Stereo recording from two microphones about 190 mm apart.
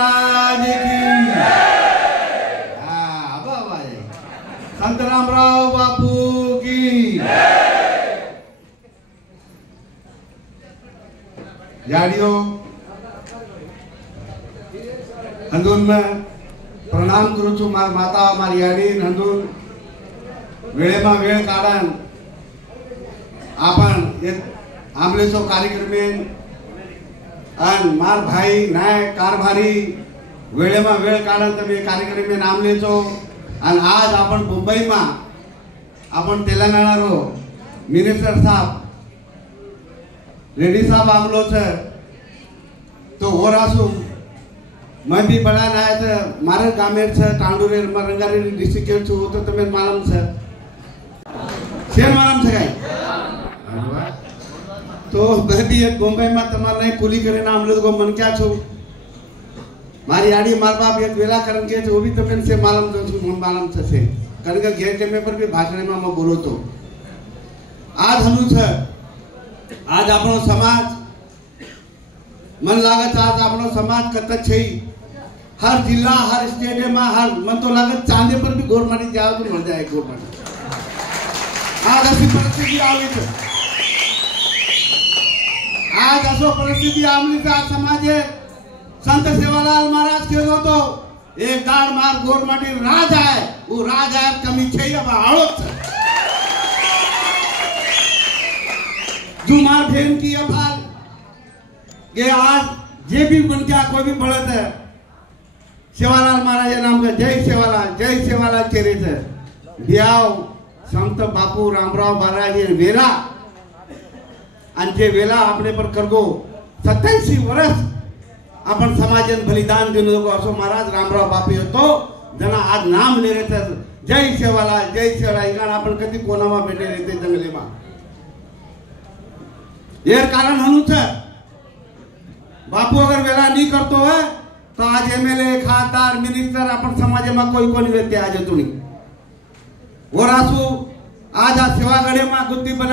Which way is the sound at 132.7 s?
55° right (ahead or behind).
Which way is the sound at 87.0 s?
55° right (ahead or behind).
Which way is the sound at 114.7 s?
55° right (ahead or behind).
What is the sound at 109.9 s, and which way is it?
A man's voice, 55° right (ahead or behind).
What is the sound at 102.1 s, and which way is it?
A man's voice, 55° right (ahead or behind).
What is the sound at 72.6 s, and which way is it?
A man's voice, 55° right (ahead or behind).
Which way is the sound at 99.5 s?
55° right (ahead or behind).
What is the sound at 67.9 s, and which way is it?
A man's voice, 55° right (ahead or behind).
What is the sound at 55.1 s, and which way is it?
A man's voice, 55° right (ahead or behind).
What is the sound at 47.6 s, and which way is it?
A man's voice, 55° right (ahead or behind).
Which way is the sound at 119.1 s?
60° right (ahead or behind).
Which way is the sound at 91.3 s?
55° right (ahead or behind).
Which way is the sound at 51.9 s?
55° right (ahead or behind).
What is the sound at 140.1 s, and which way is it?
Speech, 60° right (ahead or behind).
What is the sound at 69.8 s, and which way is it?
A man's voice, 55° right (ahead or behind).